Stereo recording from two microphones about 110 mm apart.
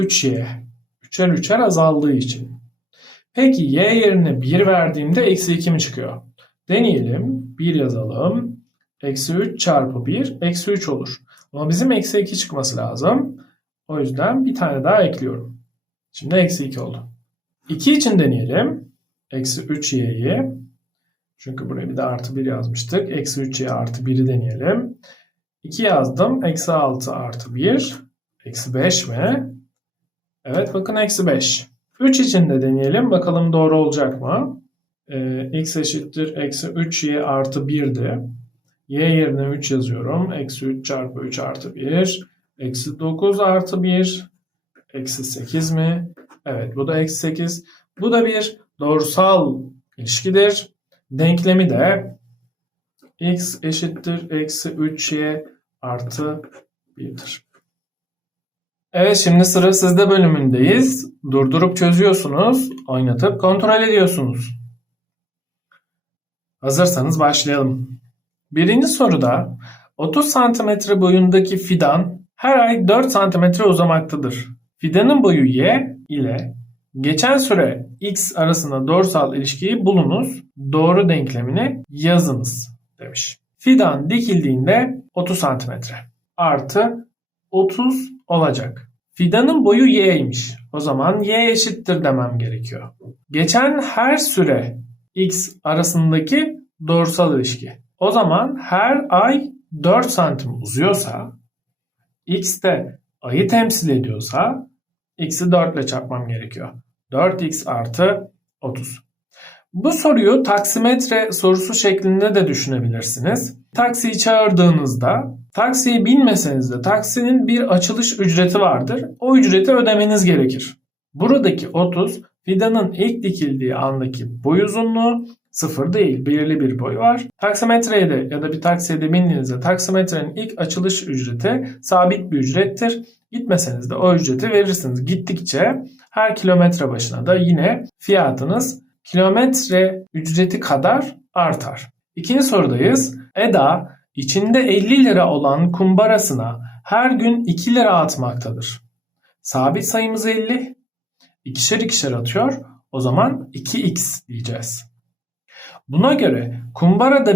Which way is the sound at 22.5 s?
30° left (ahead or behind).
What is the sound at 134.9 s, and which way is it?
Speech, 20° left (ahead or behind).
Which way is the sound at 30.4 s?
40° left (ahead or behind).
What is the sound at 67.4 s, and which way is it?
Speech, 25° left (ahead or behind).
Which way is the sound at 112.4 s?
20° left (ahead or behind).